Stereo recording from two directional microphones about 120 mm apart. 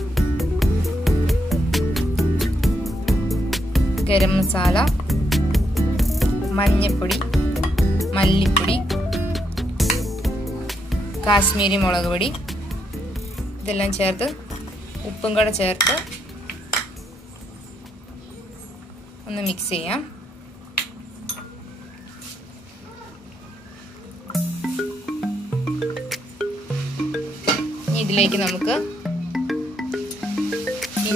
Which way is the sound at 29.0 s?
Centre (ahead or behind).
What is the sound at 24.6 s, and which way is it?
Music, centre (ahead or behind).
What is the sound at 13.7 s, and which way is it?
Speech, 60° left (ahead or behind).